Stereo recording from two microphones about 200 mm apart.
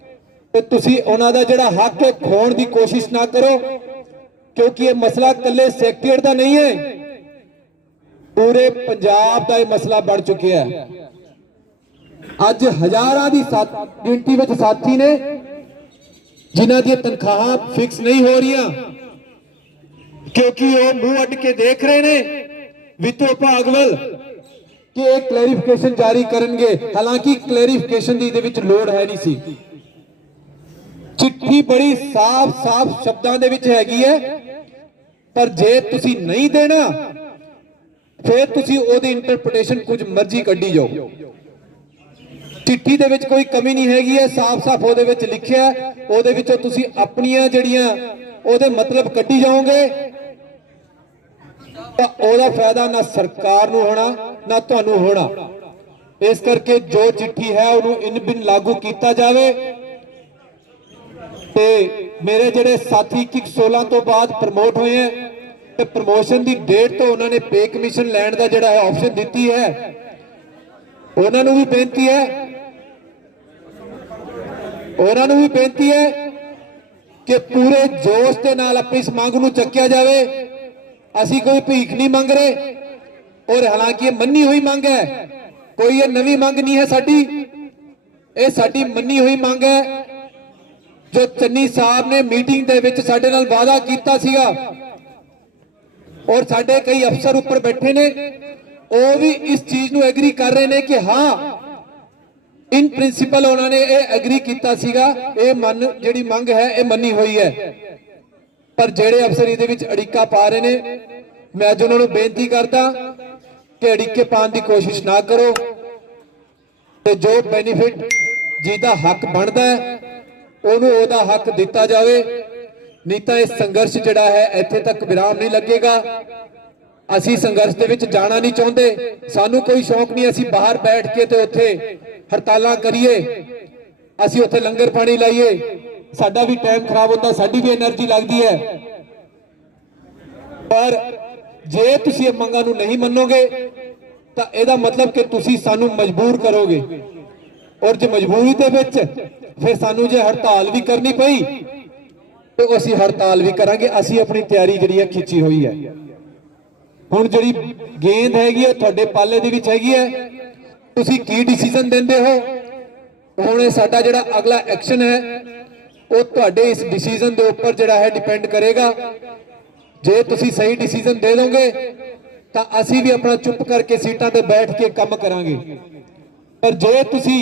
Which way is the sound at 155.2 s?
40° right (ahead or behind).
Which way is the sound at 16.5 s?
25° left (ahead or behind).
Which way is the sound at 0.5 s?
40° right (ahead or behind).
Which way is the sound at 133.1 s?
45° right (ahead or behind).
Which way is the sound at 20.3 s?
35° left (ahead or behind).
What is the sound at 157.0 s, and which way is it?
A man's voice, 35° right (ahead or behind).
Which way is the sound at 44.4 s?
40° right (ahead or behind).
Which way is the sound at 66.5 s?
40° right (ahead or behind).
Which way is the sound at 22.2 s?
40° left (ahead or behind).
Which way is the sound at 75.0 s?
45° right (ahead or behind).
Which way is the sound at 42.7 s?
45° right (ahead or behind).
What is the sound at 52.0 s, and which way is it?
A man's voice, 40° right (ahead or behind).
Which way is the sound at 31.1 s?
30° right (ahead or behind).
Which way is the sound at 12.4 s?
15° right (ahead or behind).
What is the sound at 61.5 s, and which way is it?
A man's voice, 40° right (ahead or behind).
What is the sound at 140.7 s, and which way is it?
A man's voice, 40° right (ahead or behind).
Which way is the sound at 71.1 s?
40° right (ahead or behind).